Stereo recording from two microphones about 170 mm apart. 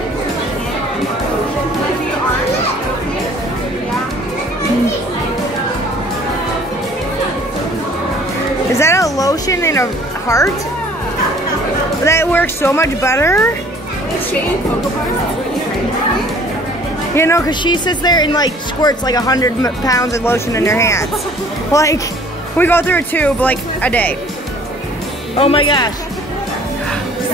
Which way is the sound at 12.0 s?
15° left (ahead or behind).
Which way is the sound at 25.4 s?
35° left (ahead or behind).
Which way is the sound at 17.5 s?
25° left (ahead or behind).